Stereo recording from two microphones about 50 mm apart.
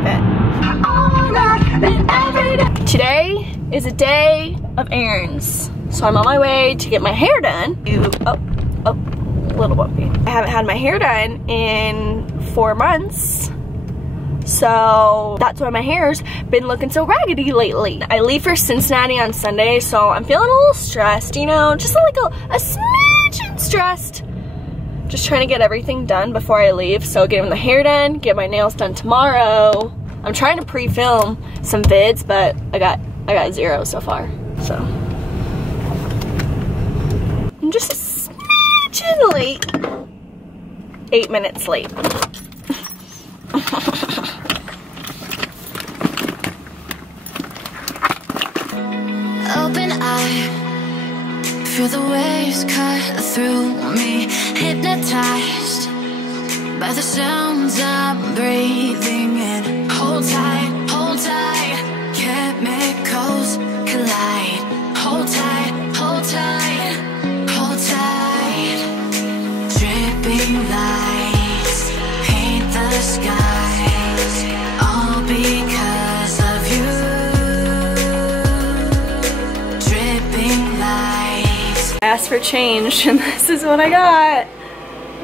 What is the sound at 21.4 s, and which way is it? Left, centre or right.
Speech, centre.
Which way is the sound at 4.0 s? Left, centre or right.
Centre.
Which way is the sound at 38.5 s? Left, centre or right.
Centre.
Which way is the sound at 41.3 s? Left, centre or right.
Centre.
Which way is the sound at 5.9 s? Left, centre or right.
Centre.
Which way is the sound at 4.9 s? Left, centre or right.
Centre.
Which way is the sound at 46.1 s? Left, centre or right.
Centre.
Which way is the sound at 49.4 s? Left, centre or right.
Centre.